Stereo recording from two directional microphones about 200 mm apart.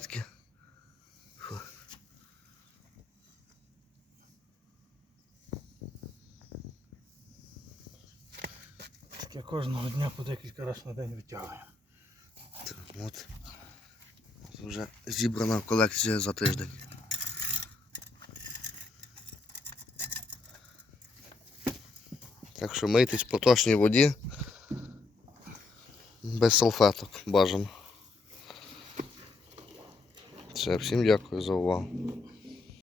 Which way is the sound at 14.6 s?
Centre (ahead or behind).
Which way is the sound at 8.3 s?
55° right (ahead or behind).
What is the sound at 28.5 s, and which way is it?
Sniff, centre (ahead or behind).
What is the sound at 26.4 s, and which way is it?
Speech, centre (ahead or behind).